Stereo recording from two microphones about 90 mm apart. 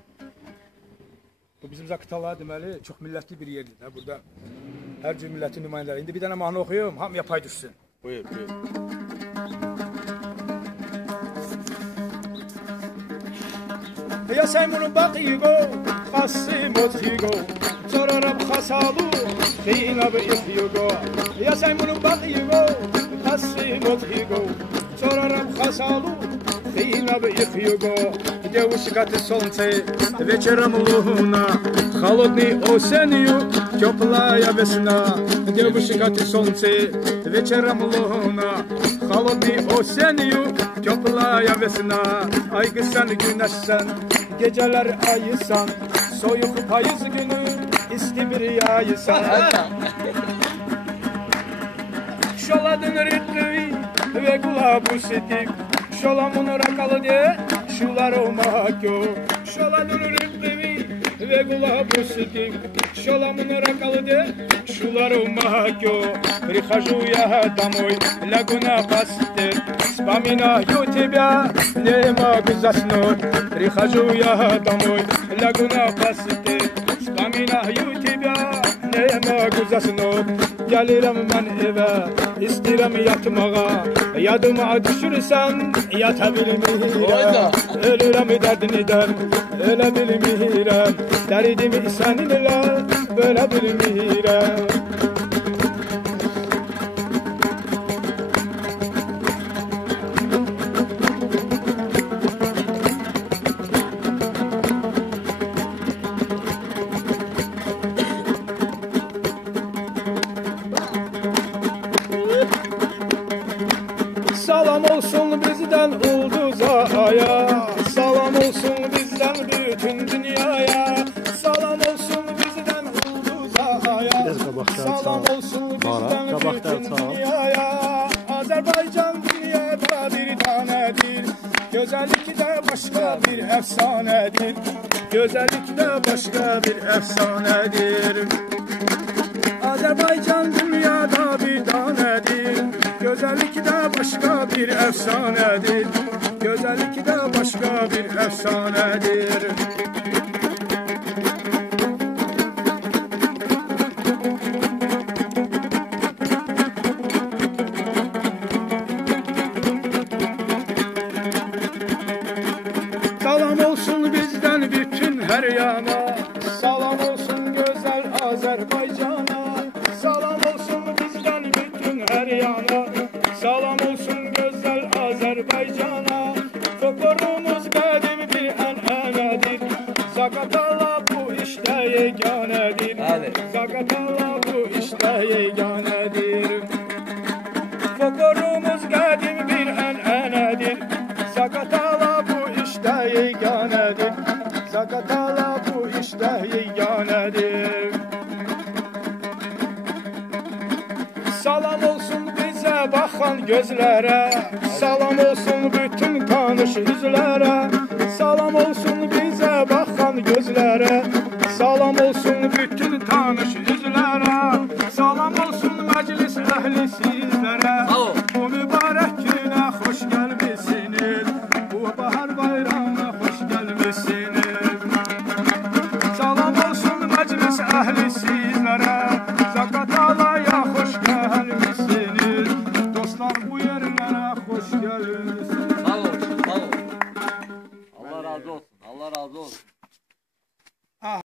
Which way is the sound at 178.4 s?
90° right.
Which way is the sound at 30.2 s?
20° right (ahead or behind).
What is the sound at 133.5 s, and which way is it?
Music, 45° right (ahead or behind).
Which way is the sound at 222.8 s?
20° right (ahead or behind).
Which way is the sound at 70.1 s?
20° right (ahead or behind).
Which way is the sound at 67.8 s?
35° right (ahead or behind).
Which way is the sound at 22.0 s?
40° right (ahead or behind).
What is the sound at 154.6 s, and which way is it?
Music, 35° right (ahead or behind).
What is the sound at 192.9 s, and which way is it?
Music, 35° right (ahead or behind).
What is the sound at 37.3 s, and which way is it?
Music, 30° right (ahead or behind).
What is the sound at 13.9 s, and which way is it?
Music, 30° right (ahead or behind).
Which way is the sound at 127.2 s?
40° right (ahead or behind).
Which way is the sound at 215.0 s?
30° right (ahead or behind).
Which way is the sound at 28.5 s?
10° right (ahead or behind).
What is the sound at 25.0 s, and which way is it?
Music, 35° right (ahead or behind).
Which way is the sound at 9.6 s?
25° right (ahead or behind).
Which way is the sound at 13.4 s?
45° right (ahead or behind).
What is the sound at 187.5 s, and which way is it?
Music, 25° right (ahead or behind).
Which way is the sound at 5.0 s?
45° right (ahead or behind).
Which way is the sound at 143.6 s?
25° right (ahead or behind).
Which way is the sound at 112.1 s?
30° right (ahead or behind).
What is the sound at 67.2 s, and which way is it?
Music, 5° right (ahead or behind).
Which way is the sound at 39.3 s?
25° right (ahead or behind).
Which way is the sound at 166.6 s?
50° right (ahead or behind).